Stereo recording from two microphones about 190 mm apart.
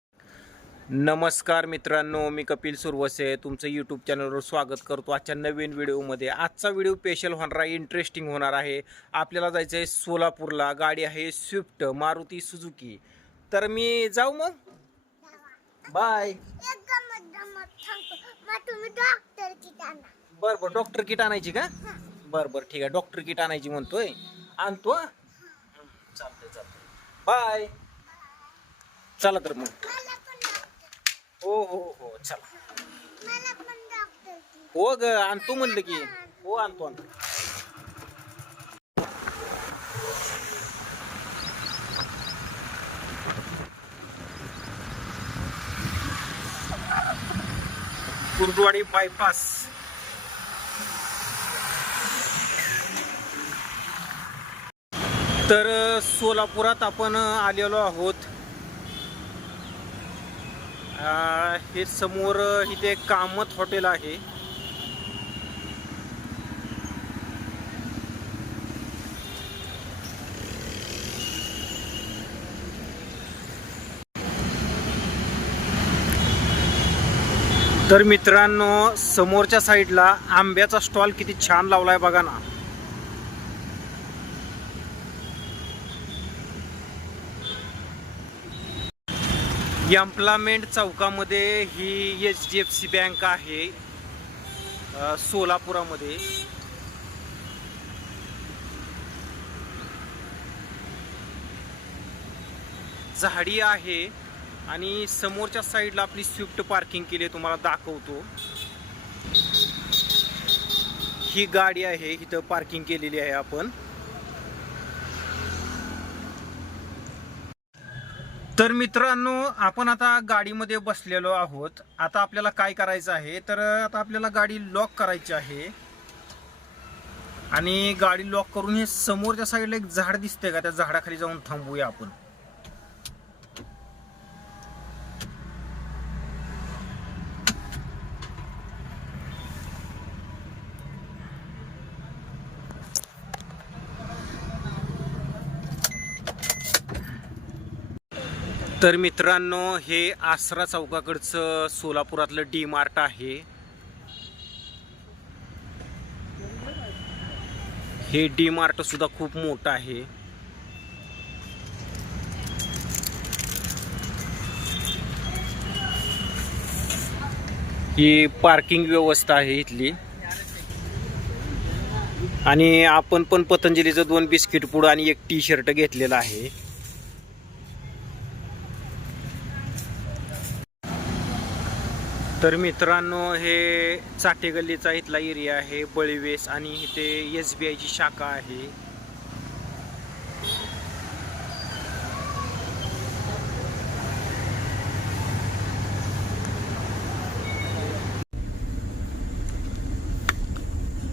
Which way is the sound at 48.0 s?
5° right (ahead or behind).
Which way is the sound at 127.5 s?
Centre (ahead or behind).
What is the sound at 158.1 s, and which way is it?
Speech, 5° right (ahead or behind).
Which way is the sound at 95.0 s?
5° right (ahead or behind).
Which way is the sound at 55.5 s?
Centre (ahead or behind).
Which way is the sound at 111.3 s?
5° right (ahead or behind).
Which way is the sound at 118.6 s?
Centre (ahead or behind).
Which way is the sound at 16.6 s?
20° right (ahead or behind).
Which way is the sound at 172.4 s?
5° right (ahead or behind).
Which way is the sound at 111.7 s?
5° right (ahead or behind).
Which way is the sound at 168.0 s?
5° right (ahead or behind).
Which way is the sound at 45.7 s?
Centre (ahead or behind).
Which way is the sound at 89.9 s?
5° right (ahead or behind).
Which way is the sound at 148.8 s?
5° right (ahead or behind).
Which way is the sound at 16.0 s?
Centre (ahead or behind).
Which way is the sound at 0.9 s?
Centre (ahead or behind).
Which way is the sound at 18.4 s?
10° right (ahead or behind).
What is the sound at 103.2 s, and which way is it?
Speech, 5° right (ahead or behind).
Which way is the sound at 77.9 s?
5° right (ahead or behind).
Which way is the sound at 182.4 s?
10° right (ahead or behind).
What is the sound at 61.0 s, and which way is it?
Speech, 5° left (ahead or behind).